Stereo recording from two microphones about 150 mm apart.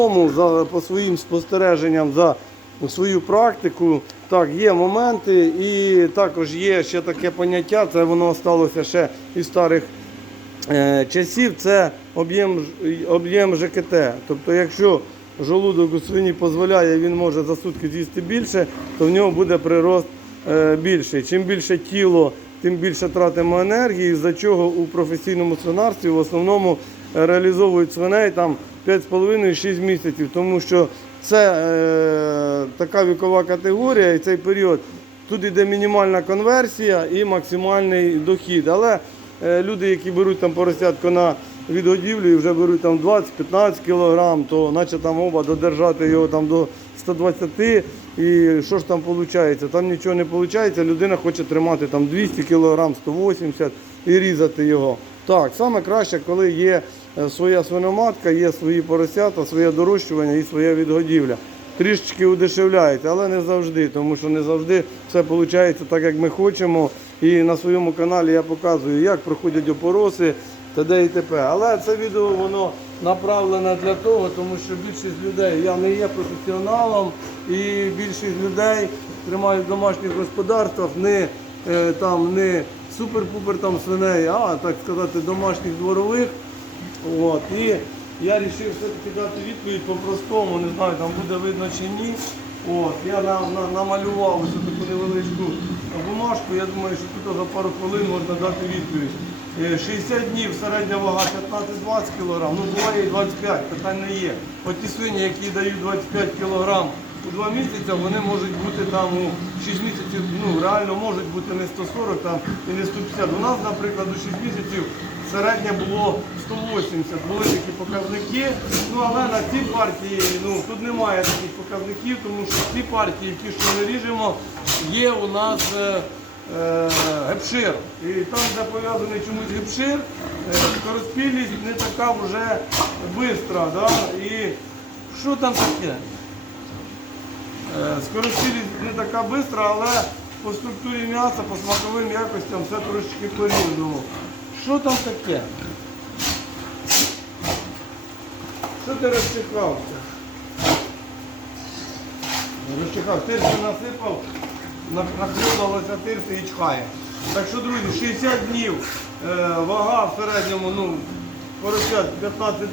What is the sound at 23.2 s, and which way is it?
A man's voice, 15° right (ahead or behind).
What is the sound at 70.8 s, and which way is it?
A man's voice, 35° left (ahead or behind).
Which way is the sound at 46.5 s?
20° right (ahead or behind).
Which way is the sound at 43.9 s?
20° right (ahead or behind).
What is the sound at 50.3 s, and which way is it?
Speech, 5° right (ahead or behind).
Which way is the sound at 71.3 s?
20° left (ahead or behind).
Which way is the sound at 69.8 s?
Centre (ahead or behind).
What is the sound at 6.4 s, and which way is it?
A man's voice, centre (ahead or behind).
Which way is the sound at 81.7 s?
20° left (ahead or behind).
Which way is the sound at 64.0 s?
15° right (ahead or behind).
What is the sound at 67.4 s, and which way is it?
A man's voice, 10° left (ahead or behind).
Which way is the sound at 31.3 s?
30° right (ahead or behind).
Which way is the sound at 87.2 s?
40° left (ahead or behind).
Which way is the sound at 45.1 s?
15° right (ahead or behind).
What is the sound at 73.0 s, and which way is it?
A man's voice, 35° left (ahead or behind).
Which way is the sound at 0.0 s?
20° left (ahead or behind).